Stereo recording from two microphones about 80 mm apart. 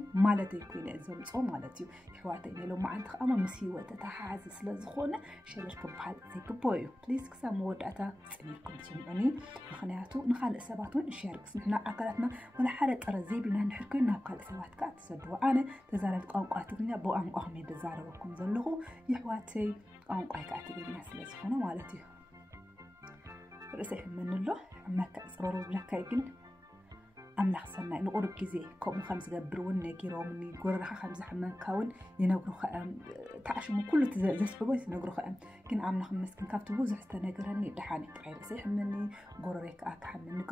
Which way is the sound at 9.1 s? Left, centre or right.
Centre.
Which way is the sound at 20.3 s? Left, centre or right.
Centre.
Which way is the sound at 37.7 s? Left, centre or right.
Centre.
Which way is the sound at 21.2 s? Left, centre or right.
Centre.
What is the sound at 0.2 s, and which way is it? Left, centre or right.
Speech, centre.